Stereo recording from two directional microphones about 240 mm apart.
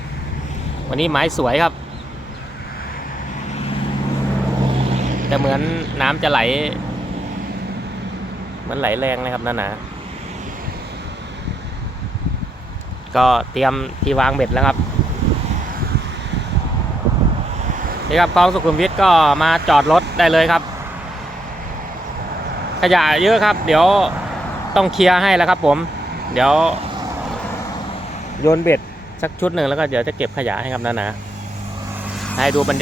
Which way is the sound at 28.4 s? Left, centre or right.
Centre.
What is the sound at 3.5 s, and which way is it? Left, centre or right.
Vehicle, left.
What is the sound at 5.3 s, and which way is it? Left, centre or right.
Speech, centre.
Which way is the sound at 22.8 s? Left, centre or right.
Centre.